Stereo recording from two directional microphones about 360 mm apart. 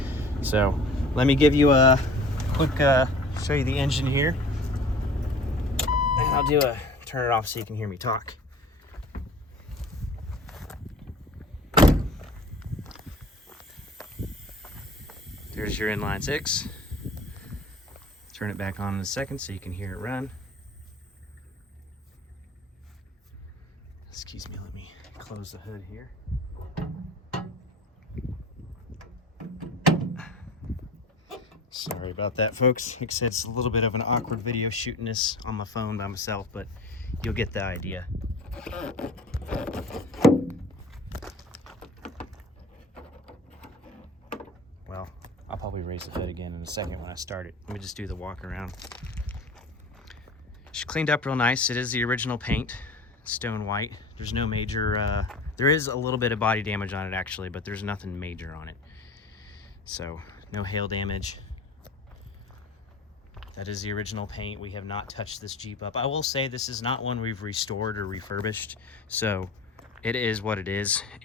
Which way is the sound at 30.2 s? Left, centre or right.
Centre.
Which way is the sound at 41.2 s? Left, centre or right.
Centre.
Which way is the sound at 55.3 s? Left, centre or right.
Centre.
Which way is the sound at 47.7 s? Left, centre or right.
Centre.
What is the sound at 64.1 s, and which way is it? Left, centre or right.
Speech, centre.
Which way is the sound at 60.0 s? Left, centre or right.
Centre.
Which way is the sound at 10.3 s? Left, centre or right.
Centre.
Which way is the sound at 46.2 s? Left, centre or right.
Centre.